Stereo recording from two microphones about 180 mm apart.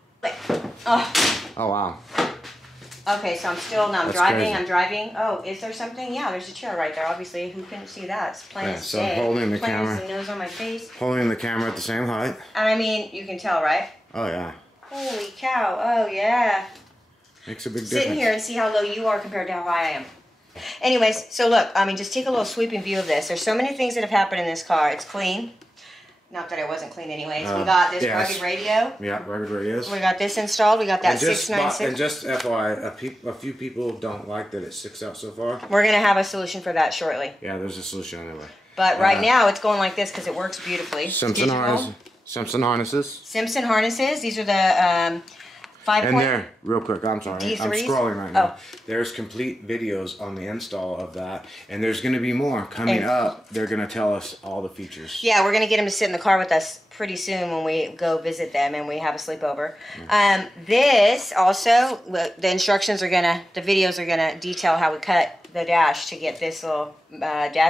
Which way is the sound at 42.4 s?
5° left (ahead or behind).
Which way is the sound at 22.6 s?
Centre (ahead or behind).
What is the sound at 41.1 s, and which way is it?
Speech, 10° left (ahead or behind).